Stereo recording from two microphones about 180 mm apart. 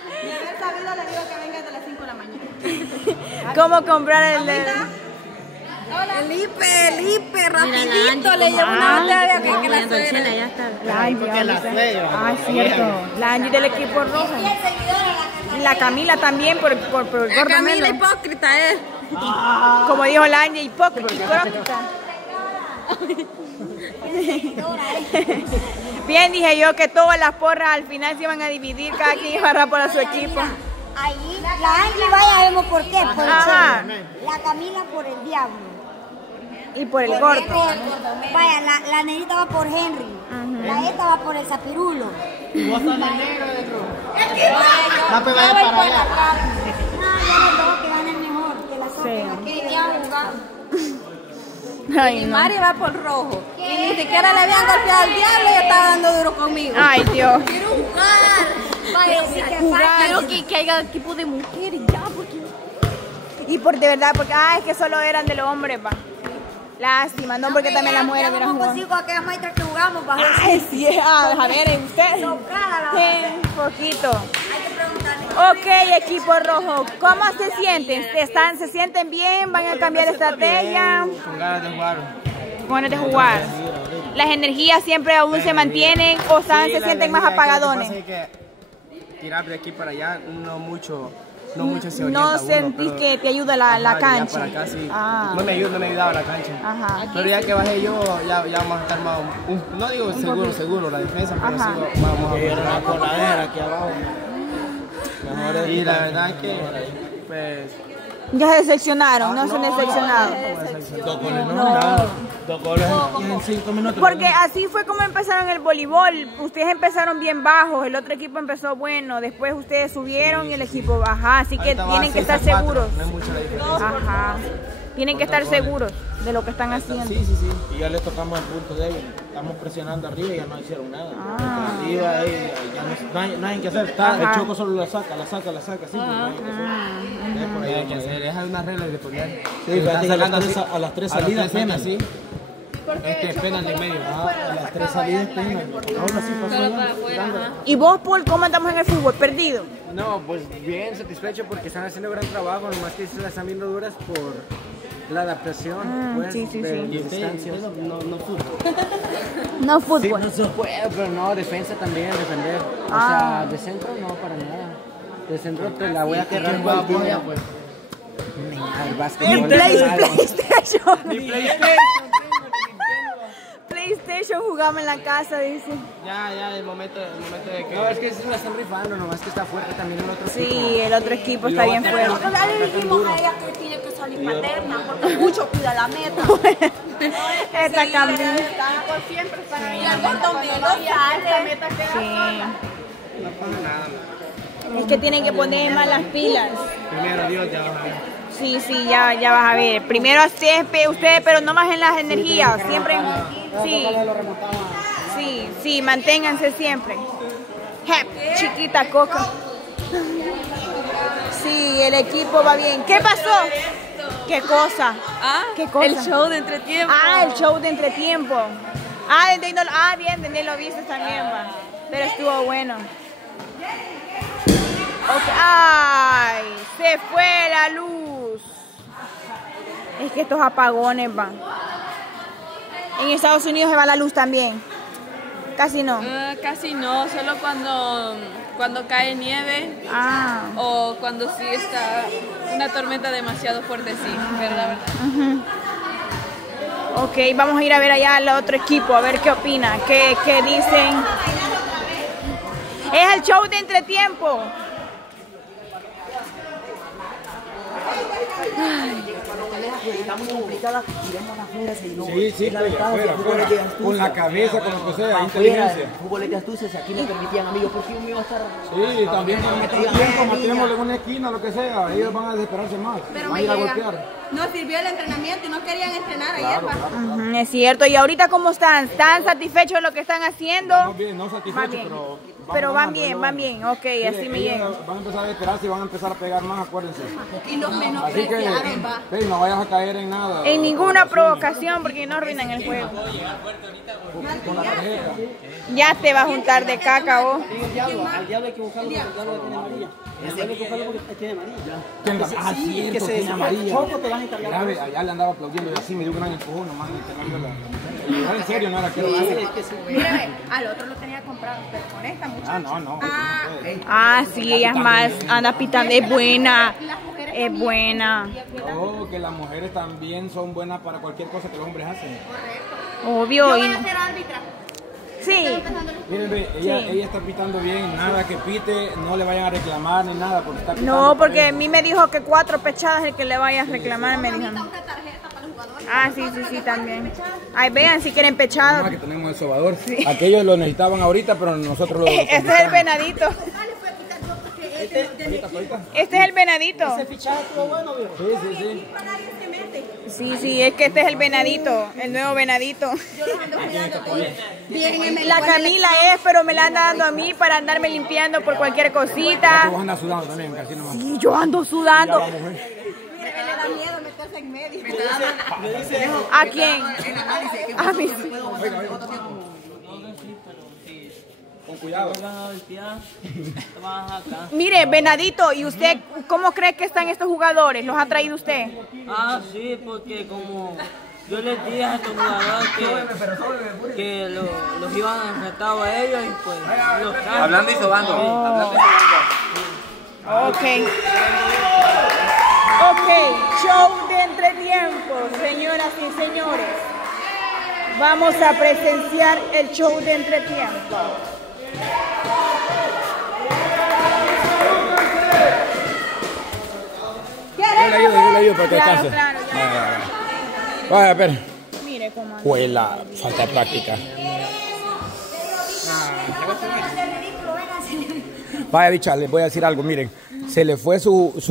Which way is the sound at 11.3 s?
45° left (ahead or behind).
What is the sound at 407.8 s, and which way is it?
Speech, 60° left (ahead or behind).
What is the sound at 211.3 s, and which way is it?
A woman's voice, 15° left (ahead or behind).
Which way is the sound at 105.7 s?
20° right (ahead or behind).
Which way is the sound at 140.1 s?
20° right (ahead or behind).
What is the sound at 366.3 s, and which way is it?
A woman's voice, 10° right (ahead or behind).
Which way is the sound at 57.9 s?
65° left (ahead or behind).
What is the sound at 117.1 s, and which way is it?
A woman's voice, 10° right (ahead or behind).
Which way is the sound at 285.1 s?
20° right (ahead or behind).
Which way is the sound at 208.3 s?
10° left (ahead or behind).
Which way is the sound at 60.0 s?
Centre (ahead or behind).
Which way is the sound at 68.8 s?
5° left (ahead or behind).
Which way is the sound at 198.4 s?
20° left (ahead or behind).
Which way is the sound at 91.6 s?
15° right (ahead or behind).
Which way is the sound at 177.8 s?
40° right (ahead or behind).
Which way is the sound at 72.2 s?
10° left (ahead or behind).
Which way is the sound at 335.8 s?
5° left (ahead or behind).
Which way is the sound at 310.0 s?
5° right (ahead or behind).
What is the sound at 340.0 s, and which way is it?
A man's voice, 45° right (ahead or behind).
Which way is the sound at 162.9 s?
5° right (ahead or behind).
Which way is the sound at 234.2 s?
15° right (ahead or behind).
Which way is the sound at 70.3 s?
35° left (ahead or behind).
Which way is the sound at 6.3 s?
70° left (ahead or behind).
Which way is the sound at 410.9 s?
35° right (ahead or behind).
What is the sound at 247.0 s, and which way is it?
A woman's voice, 5° right (ahead or behind).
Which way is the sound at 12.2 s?
10° left (ahead or behind).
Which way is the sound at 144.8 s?
5° left (ahead or behind).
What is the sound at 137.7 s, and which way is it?
Speech, 30° right (ahead or behind).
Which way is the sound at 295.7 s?
5° right (ahead or behind).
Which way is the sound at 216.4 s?
10° right (ahead or behind).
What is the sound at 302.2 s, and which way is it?
Speech, 25° right (ahead or behind).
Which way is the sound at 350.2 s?
10° right (ahead or behind).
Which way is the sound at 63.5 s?
15° left (ahead or behind).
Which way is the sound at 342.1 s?
5° right (ahead or behind).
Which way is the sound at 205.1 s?
Centre (ahead or behind).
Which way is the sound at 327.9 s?
70° right (ahead or behind).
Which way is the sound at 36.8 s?
15° right (ahead or behind).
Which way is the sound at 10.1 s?
90° right.